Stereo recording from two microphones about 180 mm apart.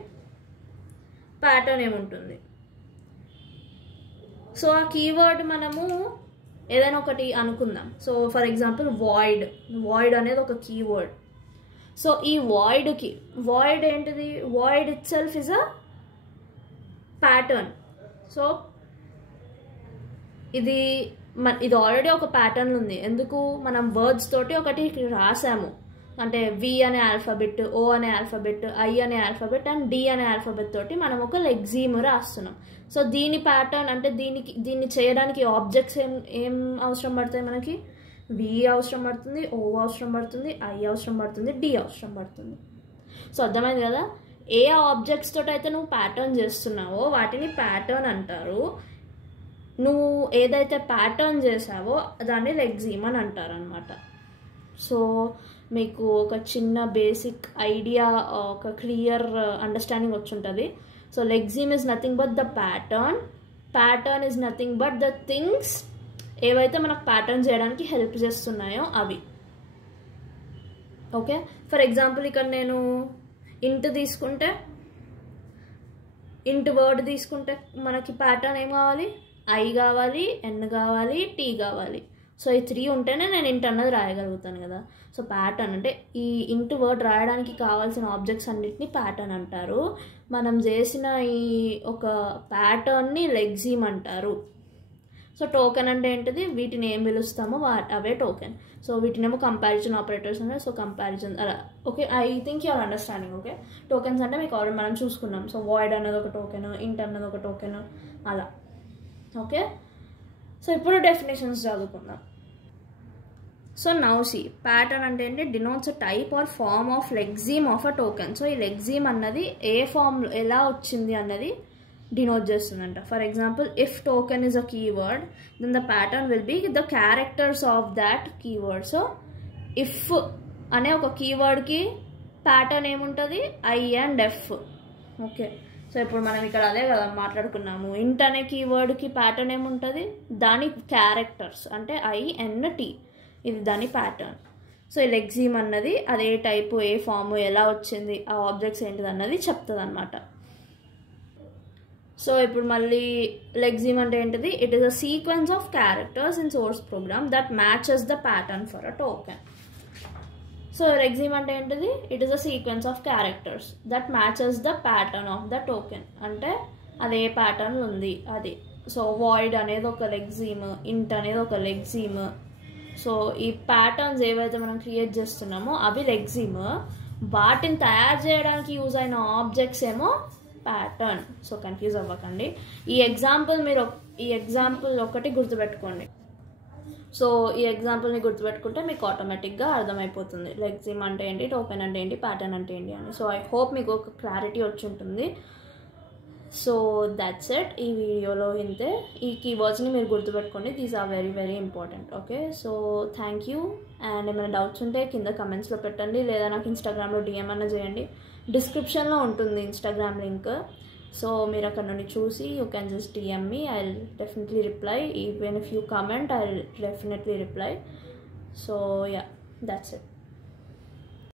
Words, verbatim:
Pattern ఏముంటుంది. So ఆ keyword మనము ఏదైనా ఒకటి అనుకుందాం. So for example void, void అనేది ఒక కీవర్డ్. సో ఈ వాయిడ్కి, వాయిడ్ ఏంటిది, void it self is a pattern. So ఇది మన ఇది ఆల్రెడీ ఒక ప్యాటర్న్ ఉంది. ఎందుకు, మనం వర్డ్స్ తోటి ఒకటి రాసాము. అంటే వి అనే ఆల్ఫాబెట్, ఓ అనే ఆల్ఫాబెట్, ఐ అనే ఆల్ఫాబెట్ అండ్ డి అనే ఆల్ఫాబెట్ తోటి మనం ఒక లెగ్జీమ్ రాస్తున్నాం. సో దీని ప్యాటర్న్ అంటే దీనికి దీన్ని చేయడానికి ఆబ్జెక్ట్స్ ఏం ఏం అవసరం పడతాయి మనకి, వి అవసరం పడుతుంది, ఓ అవసరం పడుతుంది, ఐ అవసరం పడుతుంది, డి అవసరం పడుతుంది. సో అర్థమైంది కదా, ఏ ఆబ్జెక్ట్స్ తోటి అయితే నువ్వు ప్యాటర్న్ చేస్తున్నావో వాటిని ప్యాటర్న్ అంటారు. నువ్వు ఏదైతే ప్యాటర్న్ చేసావో దాన్ని లెగ్జీమ్ అని అంటారు అనమాట. సో మీకు ఒక చిన్న బేసిక్ ఐడియా, ఒక క్లియర్ అండర్స్టాండింగ్ వచ్చి ఉంటుంది. So లెగ్జీమ్ is nothing but the pattern, pattern is nothing but the things ఏవైతే మనకు ప్యాటర్న్ చేయడానికి హెల్ప్ చేస్తున్నాయో అవి. ఓకే, ఫర్ ఎగ్జాంపుల్ ఇక్కడ నేను ఇంట్ తీసుకుంటే, ఇంట్ వర్డ్ తీసుకుంటే మనకి ప్యాటర్న్ ఏం కావాలి, ఐ కావాలి, ఎన్ కావాలి, టీ కావాలి. సో ఈ త్రీ ఉంటేనే నేను ఇంట్ అన్నది రాయగలుగుతాను కదా. సో ప్యాటర్న్ అంటే ఈ ఇంట్ వర్డ్ రాయడానికి కావాల్సిన ఆబ్జెక్ట్స్ అన్నిటిని ప్యాటర్న్ అంటారు. మనం చేసిన ఈ ఒక ప్యాటర్న్ని లెగ్జీమ్ అంటారు. సో టోకెన్ అంటే ఏంటిది, వీటిని ఏం పిలుస్తామో వా అవే టోకెన్. సో వీటినేమో కంపారిజన్ ఆపరేటర్స్ అంటే, సో కంపారిజన్ అలా. Okay, I think you're understanding. Okay, tokens అంటే మీకు ఆల్రెడీ మనం చూసుకున్నాం. సో వాయిడ్ అన్నది ఒక టోకెన్, ఇంట్ అన్నది ఒక టోకెన్ అలా. ఓకే, సో ఇప్పుడు డెఫినేషన్స్ చదువుకుందాం. సో నౌ సి, ప్యాటర్న్ అంటే ఏంటి, denotes type are form of లెగ్జీమ్ of a token. So ఈ లెగ్జీమ్ అన్నది ఏ ఫామ్లో ఎలా వచ్చింది అన్నది డినోట్ చేస్తుందంట. For example, if token is a keyword then the pattern will be the characters of that keyword. So if అనే ఒక కీవర్డ్కి ప్యాటర్న్ ఏముంటుంది, I and F. Okay, so ఇప్పుడు మనం ఇక్కడ అదే కదా మాట్లాడుకున్నాము. ఇంట్ అనే కీవర్డ్కి ప్యాటర్న్ ఏముంటుంది, దాని క్యారెక్టర్స్ అంటే ఐ ఎన్ టీ, ఇది దాని ప్యాటర్న్. సో ఈ లెగ్జీమ్ అన్నది అదే టైపు, ఏ ఫాము, ఎలా వచ్చింది, ఆ ఆబ్జెక్ట్స్ ఏంటిది అన్నది చెప్తుంది అనమాట. సో ఇప్పుడు మళ్ళీ లెగ్జీమ్ అంటే ఏంటిది, it is a sequence of characters in source programme that matches the pattern for a token. So లెగ్జీమ్ అంటే ఏంటిది, it is a sequence of characters that matches the pattern of the token. అంటే అదే pattern ఉంది అది. So void అనేది ఒక లెగ్జీమ్, ఇంట్ అనేది ఒక లెగ్జీమ్. సో ఈ ప్యాటర్న్స్ ఏవైతే మనం క్రియేట్ చేస్తున్నామో అవి లెగ్జీమ్, వాటిని తయారు చేయడానికి యూజ్ అయిన ఆబ్జెక్ట్స్ ఏమో ప్యాటర్న్. సో కన్ఫ్యూజ్ అవ్వకండి. ఈ ఎగ్జాంపుల్ మీరు ఈ ఎగ్జాంపుల్ ఒకటి గుర్తుపెట్టుకోండి. సో ఈ ఎగ్జాంపుల్ని గుర్తుపెట్టుకుంటే మీకు ఆటోమేటిక్గా అర్థమైపోతుంది లెగ్జీమ్ అంటే ఏంటి, టోకెన్ అంటే ఏంటి, ప్యాటర్న్ అంటే ఏంటి అని. సో ఐ హోప్ మీకు ఒక క్లారిటీ వచ్చి ఉంటుంది. So that's it. ఈ వీడియోలో ఇంతే. ఈ కీవర్డ్స్ని మీరు గుర్తుపెట్టుకోండి. These are very very important. Okay, so thank you. And ఏమైనా డౌట్స్ ఉంటే కింద కమెంట్స్లో పెట్టండి, లేదా నాకు ఇన్స్టాగ్రామ్లో డిఎం అన్న చేయండి. డిస్క్రిప్షన్లో ఉంటుంది ఇన్స్టాగ్రామ్ లింక్. సో మీరు అక్కడ నుండి చూసి you can just DM me. I will definitely reply. Even if you comment I will definitely reply. So yeah, that's it.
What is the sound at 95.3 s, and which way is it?
A woman's voice, 45° left (ahead or behind).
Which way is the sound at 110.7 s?
40° left (ahead or behind).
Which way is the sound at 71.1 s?
40° left (ahead or behind).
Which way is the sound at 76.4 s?
50° left (ahead or behind).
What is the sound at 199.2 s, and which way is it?
A woman's voice, 30° left (ahead or behind).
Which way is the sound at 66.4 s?
40° left (ahead or behind).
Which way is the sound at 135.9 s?
65° left (ahead or behind).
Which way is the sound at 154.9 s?
45° left (ahead or behind).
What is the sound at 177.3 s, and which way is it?
A woman's voice, 40° left (ahead or behind).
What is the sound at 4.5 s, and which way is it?
A woman's voice, 60° left (ahead or behind).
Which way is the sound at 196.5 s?
25° left (ahead or behind).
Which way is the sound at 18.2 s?
55° left (ahead or behind).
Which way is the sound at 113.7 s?
50° left (ahead or behind).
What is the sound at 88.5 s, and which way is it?
A woman's voice, 45° left (ahead or behind).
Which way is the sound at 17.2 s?
50° left (ahead or behind).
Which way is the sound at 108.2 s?
45° left (ahead or behind).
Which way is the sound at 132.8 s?
45° left (ahead or behind).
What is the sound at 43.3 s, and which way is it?
A woman's voice, 40° left (ahead or behind).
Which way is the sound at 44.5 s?
40° left (ahead or behind).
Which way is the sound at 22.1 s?
50° left (ahead or behind).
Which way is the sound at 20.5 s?
55° left (ahead or behind).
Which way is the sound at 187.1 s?
30° left (ahead or behind).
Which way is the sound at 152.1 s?
45° left (ahead or behind).